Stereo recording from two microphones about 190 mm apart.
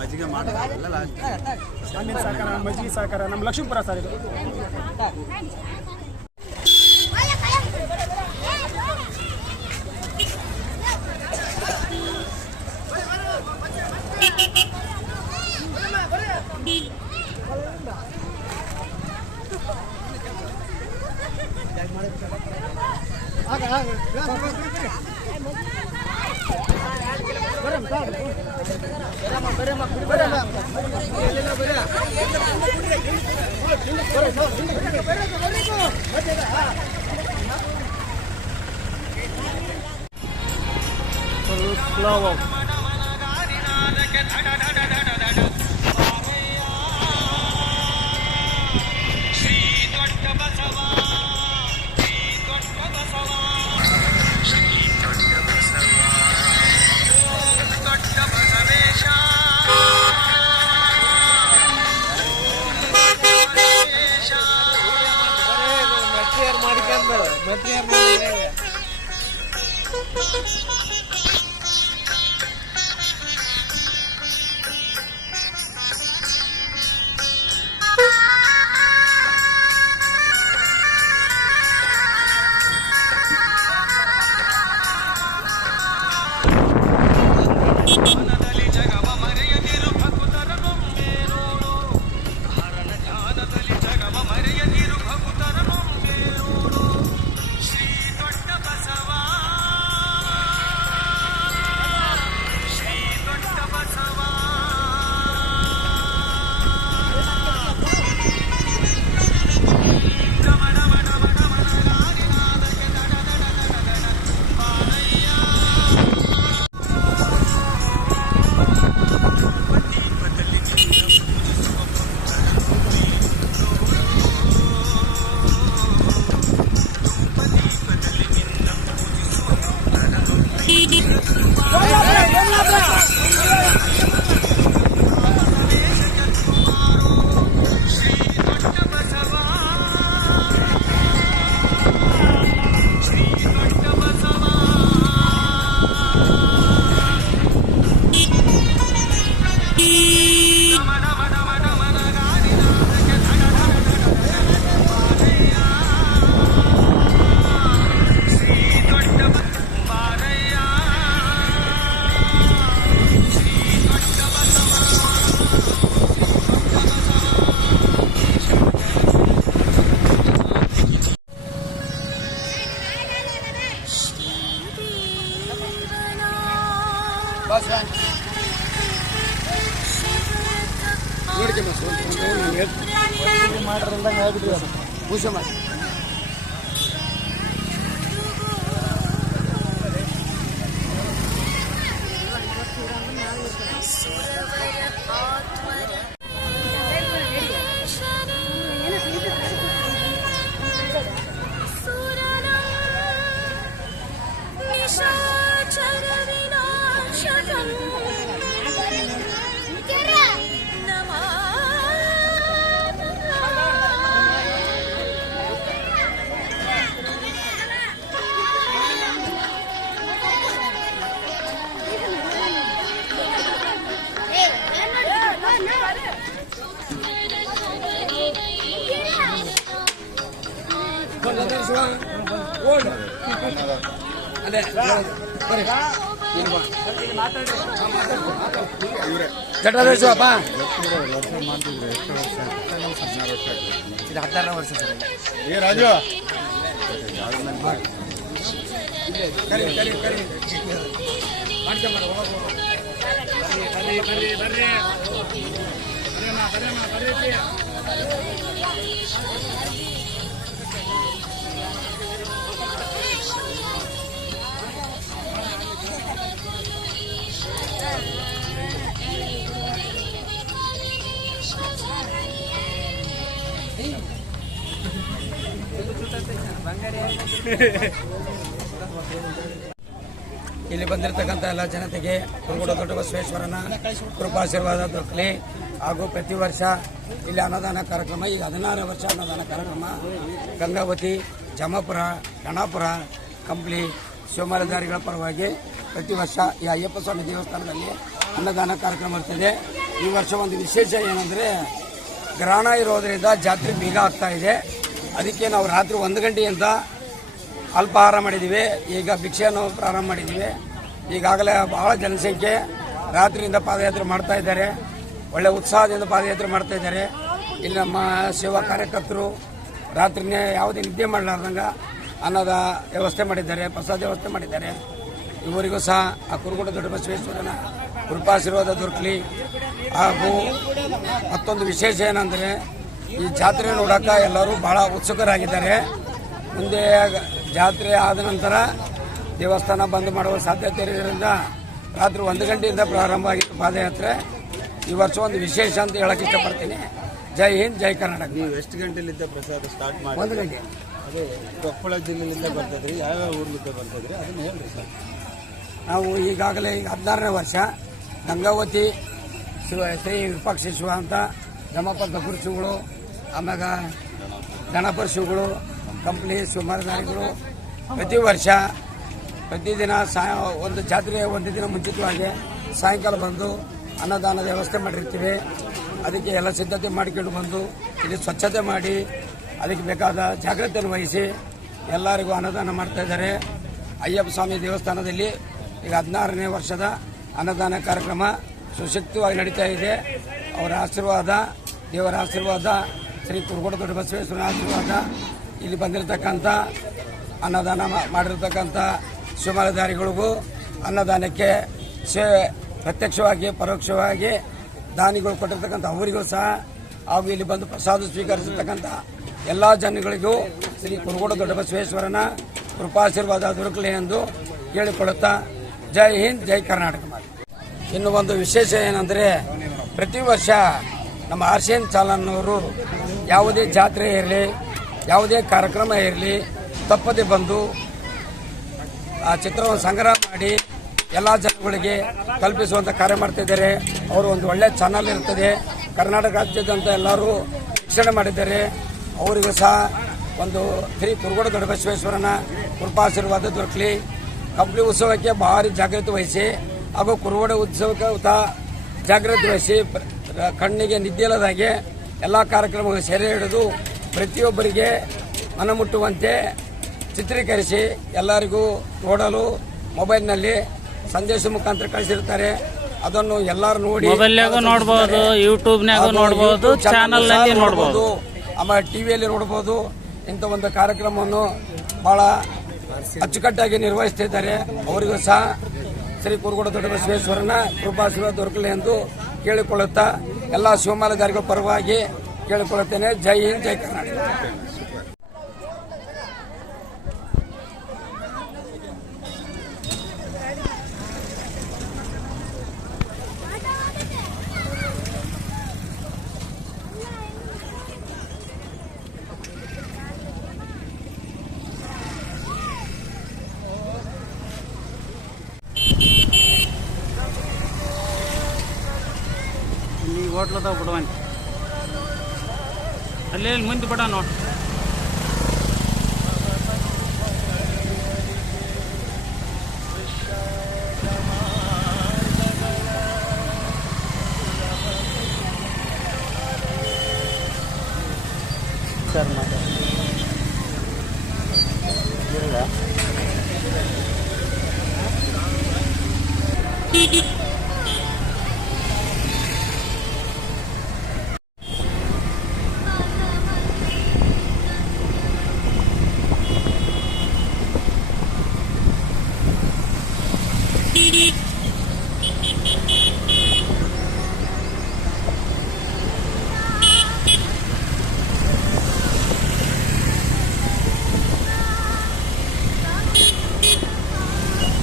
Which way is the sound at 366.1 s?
15° right (ahead or behind).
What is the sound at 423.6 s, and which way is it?
Speech, 10° right (ahead or behind).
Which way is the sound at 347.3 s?
5° right (ahead or behind).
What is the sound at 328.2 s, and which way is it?
A man's voice, centre (ahead or behind).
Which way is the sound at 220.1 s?
20° right (ahead or behind).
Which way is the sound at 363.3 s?
Centre (ahead or behind).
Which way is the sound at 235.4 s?
20° right (ahead or behind).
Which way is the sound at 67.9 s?
55° right (ahead or behind).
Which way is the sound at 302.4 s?
10° left (ahead or behind).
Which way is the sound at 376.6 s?
15° left (ahead or behind).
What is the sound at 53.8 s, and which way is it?
Music, 20° right (ahead or behind).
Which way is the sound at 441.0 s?
Centre (ahead or behind).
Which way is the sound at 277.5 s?
55° left (ahead or behind).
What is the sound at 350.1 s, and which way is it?
A man's voice, 15° left (ahead or behind).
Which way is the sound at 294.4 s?
10° left (ahead or behind).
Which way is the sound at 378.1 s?
Centre (ahead or behind).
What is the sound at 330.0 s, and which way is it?
Speech, centre (ahead or behind).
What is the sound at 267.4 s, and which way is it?
Clip-clop, 25° right (ahead or behind).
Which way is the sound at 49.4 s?
30° right (ahead or behind).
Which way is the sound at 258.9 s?
25° right (ahead or behind).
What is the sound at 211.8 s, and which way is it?
Music, 15° right (ahead or behind).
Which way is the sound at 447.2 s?
5° right (ahead or behind).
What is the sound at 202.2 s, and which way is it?
Music, 15° right (ahead or behind).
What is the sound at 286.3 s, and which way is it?
A man's voice, 10° right (ahead or behind).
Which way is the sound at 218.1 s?
15° right (ahead or behind).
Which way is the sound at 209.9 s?
25° right (ahead or behind).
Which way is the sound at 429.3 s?
Centre (ahead or behind).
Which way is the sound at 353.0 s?
30° right (ahead or behind).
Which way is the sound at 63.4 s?
25° right (ahead or behind).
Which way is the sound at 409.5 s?
5° right (ahead or behind).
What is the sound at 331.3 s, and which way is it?
A man's voice, centre (ahead or behind).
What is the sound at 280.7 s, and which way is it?
A man's voice, centre (ahead or behind).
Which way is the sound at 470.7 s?
10° right (ahead or behind).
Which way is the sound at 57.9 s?
20° right (ahead or behind).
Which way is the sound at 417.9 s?
Centre (ahead or behind).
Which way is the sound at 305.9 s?
Centre (ahead or behind).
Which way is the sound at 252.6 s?
30° right (ahead or behind).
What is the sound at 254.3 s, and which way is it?
Speech, 60° right (ahead or behind).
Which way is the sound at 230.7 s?
20° right (ahead or behind).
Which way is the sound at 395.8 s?
5° right (ahead or behind).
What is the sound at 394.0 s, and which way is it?
Speech, 10° right (ahead or behind).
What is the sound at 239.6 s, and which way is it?
Speech, 10° right (ahead or behind).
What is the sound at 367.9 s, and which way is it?
A man's voice, centre (ahead or behind).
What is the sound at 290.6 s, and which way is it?
A man's voice, 5° right (ahead or behind).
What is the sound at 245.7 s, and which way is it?
Speech, 65° left (ahead or behind).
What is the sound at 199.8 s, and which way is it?
Music, 10° right (ahead or behind).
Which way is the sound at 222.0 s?
20° right (ahead or behind).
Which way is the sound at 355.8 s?
15° left (ahead or behind).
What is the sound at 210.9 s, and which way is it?
Music, 15° right (ahead or behind).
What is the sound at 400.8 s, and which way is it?
A man's voice, centre (ahead or behind).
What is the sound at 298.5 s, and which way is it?
Speech, 25° left (ahead or behind).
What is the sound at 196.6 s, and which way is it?
Music, 10° right (ahead or behind).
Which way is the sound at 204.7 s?
15° right (ahead or behind).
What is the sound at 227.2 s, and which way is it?
Music, 25° right (ahead or behind).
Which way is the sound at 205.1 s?
10° right (ahead or behind).